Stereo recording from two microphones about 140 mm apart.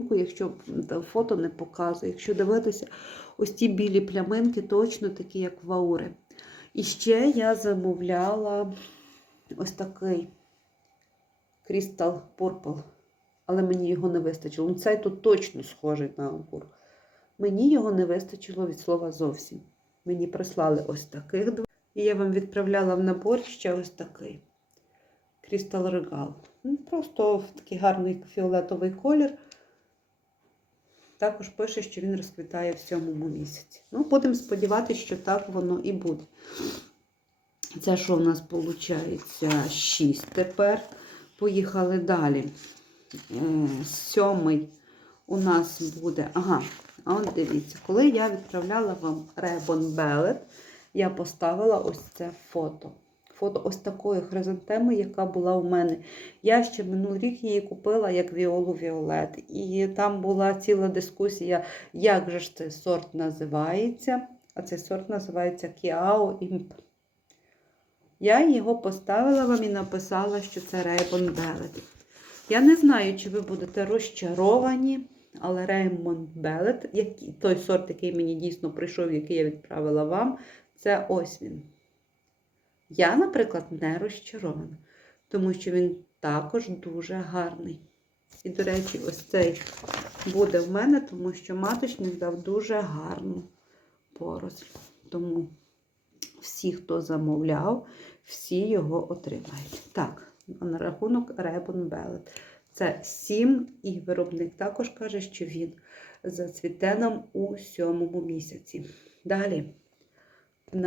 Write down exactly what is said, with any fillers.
Якщо фото не показує, якщо дивитися, ось ті білі пляминки точно такі, як в аури. І ще я замовляла ось такий Crystal Purple, але мені його не вистачило. Цей тут точно схожий на ауру. Мені його не вистачило від слова зовсім. Мені прислали ось таких два. І я вам відправляла в набор ще ось такий Crystal Regal. Просто такий гарний фіолетовий колір. Також пише, що він розквітає в сьомому місяці. Ну, будемо сподіватися, що так воно і буде. Це що в нас виходить? шість тепер. Поїхали далі. Сьомий у нас буде... Ага, а от дивіться, коли я відправляла вам Rebon Bellet, я поставила ось це фото. Фото ось такої хризантеми, яка була у мене. Я ще минулий рік її купила як Віолу Віолет. І там була ціла дискусія, як же ж цей сорт називається. А цей сорт називається Kiao Imp. Я його поставила вам і написала, що це Rebon Bellet. Я не знаю, чи ви будете розчаровані, але Rebon Bellet, той сорт, який мені дійсно прийшов, який я відправила вам, це ось він. Я, наприклад, не розчарована, тому що він також дуже гарний. І, до речі, ось цей буде в мене, тому що маточник дав дуже гарну поросль. Тому всі, хто замовляв, всі його отримають. Так, на рахунок Rebon Bellet. Це сім, і виробник також каже, що він зацвіте нам у сьомому місяці. Далі.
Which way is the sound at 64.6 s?
15° left (ahead or behind).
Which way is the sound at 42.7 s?
30° right (ahead or behind).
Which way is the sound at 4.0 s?
30° left (ahead or behind).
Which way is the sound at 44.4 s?
35° left (ahead or behind).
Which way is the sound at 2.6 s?
45° left (ahead or behind).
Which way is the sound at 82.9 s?
10° left (ahead or behind).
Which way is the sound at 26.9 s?
25° left (ahead or behind).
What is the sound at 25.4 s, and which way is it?
Speech, 10° left (ahead or behind).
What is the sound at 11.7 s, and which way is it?
Speech, 25° left (ahead or behind).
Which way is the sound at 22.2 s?
5° left (ahead or behind).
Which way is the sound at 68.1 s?
10° left (ahead or behind).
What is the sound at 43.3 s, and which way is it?
Speech, 35° left (ahead or behind).